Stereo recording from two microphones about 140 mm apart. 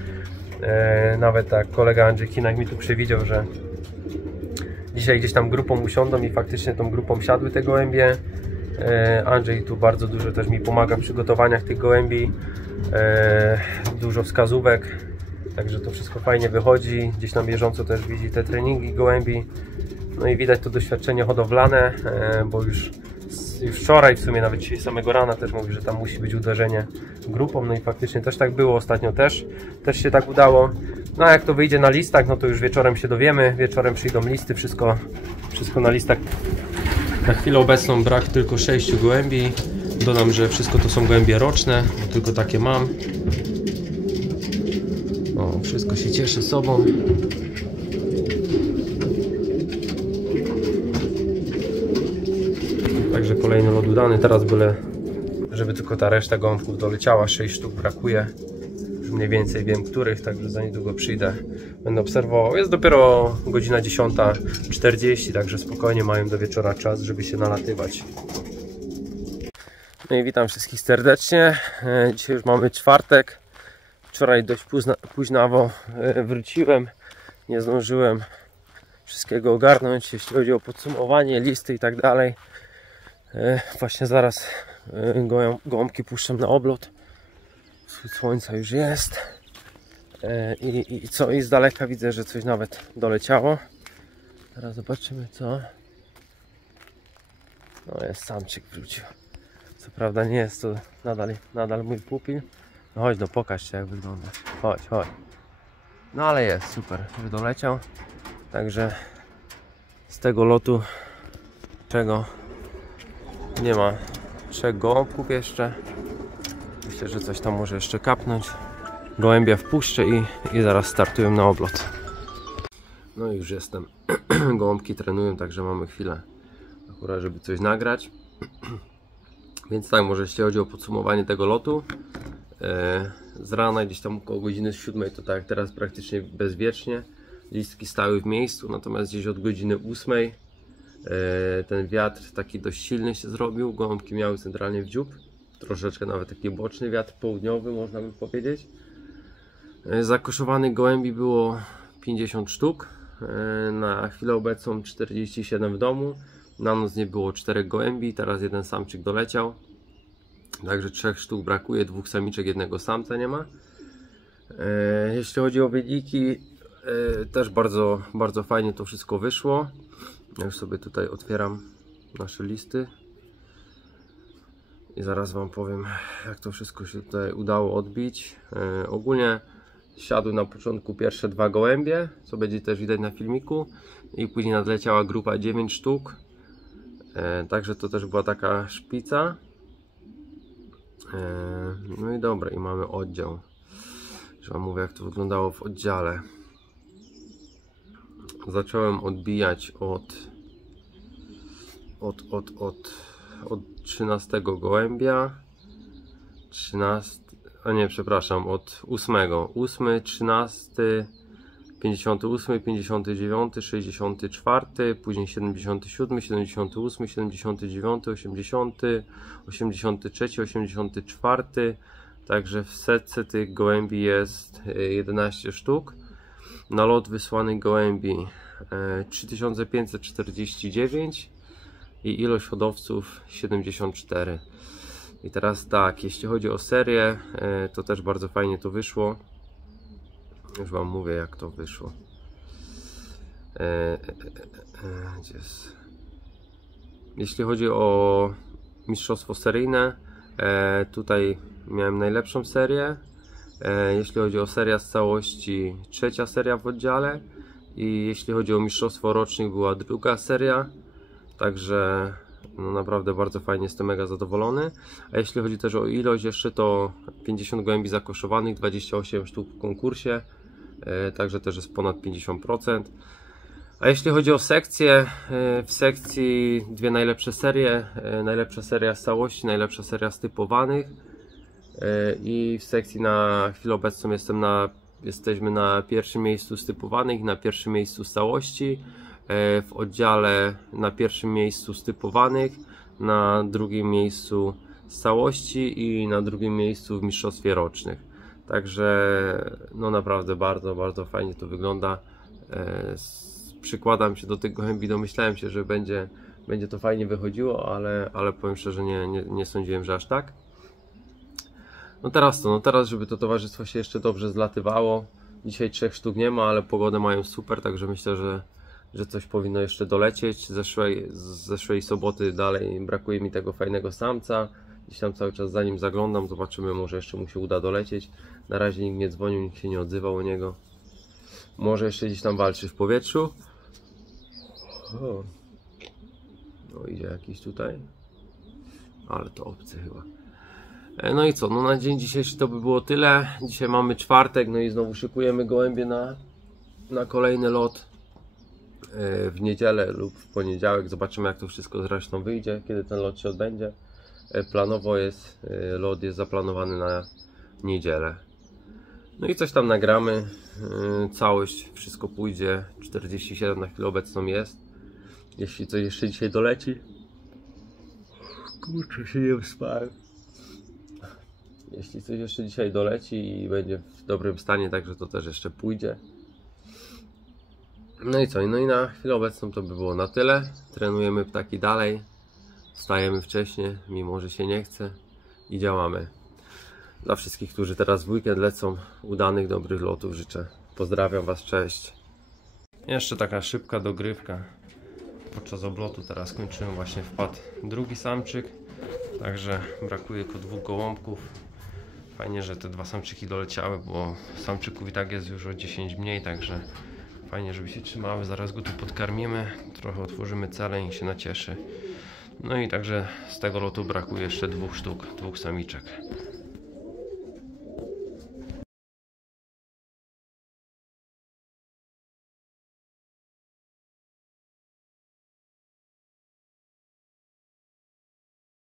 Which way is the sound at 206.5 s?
10° right (ahead or behind).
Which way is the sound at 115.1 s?
10° left (ahead or behind).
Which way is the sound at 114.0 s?
15° right (ahead or behind).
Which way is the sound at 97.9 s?
30° right (ahead or behind).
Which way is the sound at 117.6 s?
5° left (ahead or behind).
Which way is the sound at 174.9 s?
10° right (ahead or behind).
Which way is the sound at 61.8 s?
Centre (ahead or behind).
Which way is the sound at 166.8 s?
10° right (ahead or behind).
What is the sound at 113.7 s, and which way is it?
Speech, centre (ahead or behind).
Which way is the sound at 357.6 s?
10° right (ahead or behind).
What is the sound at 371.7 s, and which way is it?
Speech, centre (ahead or behind).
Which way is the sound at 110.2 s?
10° right (ahead or behind).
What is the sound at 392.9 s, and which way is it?
Speech, centre (ahead or behind).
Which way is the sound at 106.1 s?
20° left (ahead or behind).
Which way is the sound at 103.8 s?
20° left (ahead or behind).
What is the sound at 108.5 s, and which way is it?
Speech, 15° right (ahead or behind).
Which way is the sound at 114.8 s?
Centre (ahead or behind).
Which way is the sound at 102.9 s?
5° left (ahead or behind).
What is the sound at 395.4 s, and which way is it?
Speech, 5° right (ahead or behind).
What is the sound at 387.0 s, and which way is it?
Speech, 15° right (ahead or behind).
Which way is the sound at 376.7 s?
Centre (ahead or behind).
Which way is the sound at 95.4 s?
30° right (ahead or behind).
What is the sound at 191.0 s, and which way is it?
Speech, 10° right (ahead or behind).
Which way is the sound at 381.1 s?
10° right (ahead or behind).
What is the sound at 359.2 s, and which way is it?
Speech, 5° right (ahead or behind).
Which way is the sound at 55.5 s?
5° right (ahead or behind).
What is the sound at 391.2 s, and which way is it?
Speech, 10° right (ahead or behind).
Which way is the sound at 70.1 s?
25° right (ahead or behind).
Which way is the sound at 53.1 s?
5° right (ahead or behind).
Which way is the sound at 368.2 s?
10° right (ahead or behind).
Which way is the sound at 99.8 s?
10° right (ahead or behind).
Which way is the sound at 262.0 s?
10° right (ahead or behind).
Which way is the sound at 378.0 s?
Centre (ahead or behind).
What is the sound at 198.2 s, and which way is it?
Speech, 10° right (ahead or behind).